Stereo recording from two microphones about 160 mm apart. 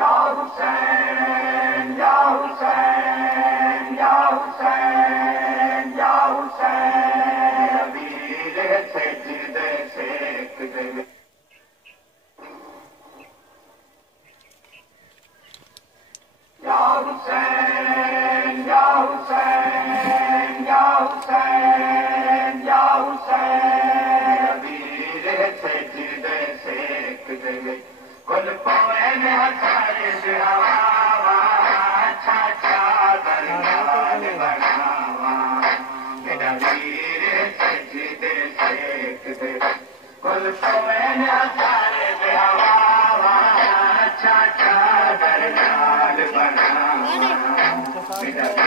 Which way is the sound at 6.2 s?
15° right (ahead or behind).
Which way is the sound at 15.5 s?
35° left (ahead or behind).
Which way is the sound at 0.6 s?
15° right (ahead or behind).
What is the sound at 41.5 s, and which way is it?
Music, 25° left (ahead or behind).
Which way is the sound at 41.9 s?
40° left (ahead or behind).